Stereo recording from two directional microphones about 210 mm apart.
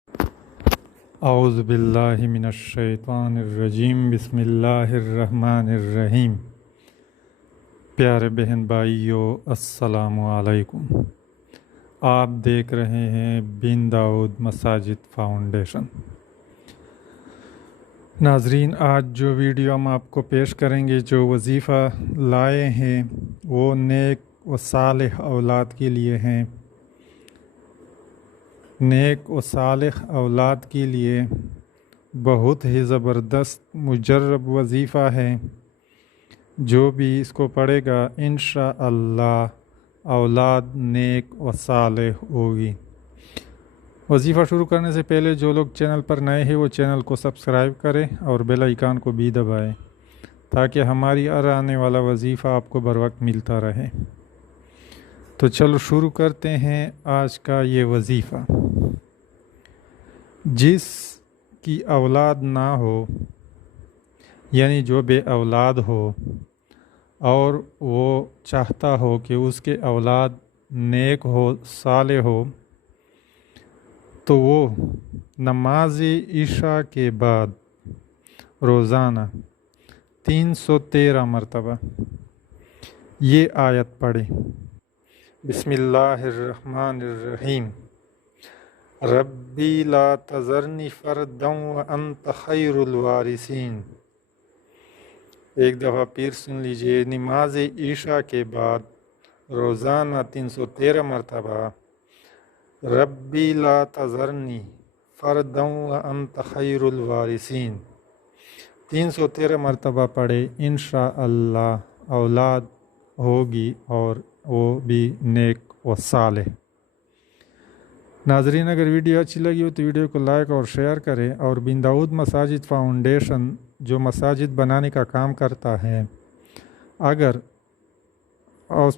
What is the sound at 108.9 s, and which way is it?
Speech, 45° left (ahead or behind).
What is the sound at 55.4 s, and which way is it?
A man's voice, 45° left (ahead or behind).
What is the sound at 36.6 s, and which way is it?
Speech, 45° left (ahead or behind).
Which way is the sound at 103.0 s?
40° left (ahead or behind).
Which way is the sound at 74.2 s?
50° left (ahead or behind).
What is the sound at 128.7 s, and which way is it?
Speech, 40° left (ahead or behind).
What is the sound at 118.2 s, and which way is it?
Speech, 40° left (ahead or behind).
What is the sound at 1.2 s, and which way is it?
Speech, 40° left (ahead or behind).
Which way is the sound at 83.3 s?
45° left (ahead or behind).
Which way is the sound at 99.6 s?
40° left (ahead or behind).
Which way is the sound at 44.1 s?
40° left (ahead or behind).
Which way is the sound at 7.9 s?
40° left (ahead or behind).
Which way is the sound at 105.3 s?
40° left (ahead or behind).